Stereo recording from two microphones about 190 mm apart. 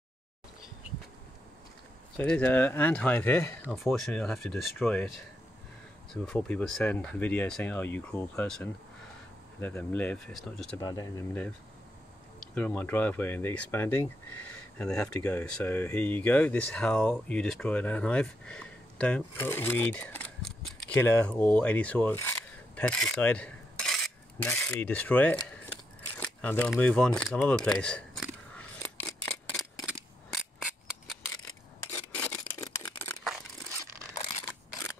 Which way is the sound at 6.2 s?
5° left (ahead or behind).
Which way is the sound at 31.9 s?
10° left (ahead or behind).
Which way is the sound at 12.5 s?
10° left (ahead or behind).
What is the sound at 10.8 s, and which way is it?
Speech, 20° left (ahead or behind).